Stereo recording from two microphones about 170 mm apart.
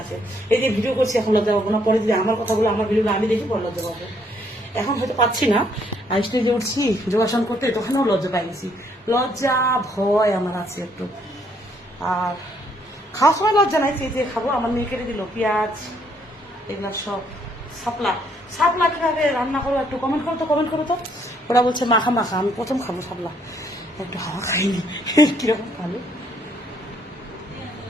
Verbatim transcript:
এই যে ভিডিও করছি এখন লজ্জা পাবো না, পরে যদি আমার কথাগুলো আমার ভিডিও আমি দেখি পরে লজ্জা পাবো। এখন হয়তো পাচ্ছি না, স্টেজে উঠছি যোগাসন করতে, তখনও লজ্জা পাই গেছি। লজ্জা ভয় আমার আছে একটু। আর খাওয়ার সময় লজ্জা নাই, চেয়ে চেয়ে খাবো। আমার মেয়ে কেটে দিল পেঁয়াজ, এগুলা সব। শাপলা শাপলা কিভাবে রান্না করবো একটু কমেন্ট করো তো, কমেন্ট করো তো। ওরা বলছে মাখা মাখা, আমি প্রথম খাবো শাপলা, একটু হাওয়া খাইনি কিরকম ভালো।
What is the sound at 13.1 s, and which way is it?
A woman's voice, 20° left (ahead or behind).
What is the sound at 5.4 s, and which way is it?
A woman's voice, 30° left (ahead or behind).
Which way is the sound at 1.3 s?
25° left (ahead or behind).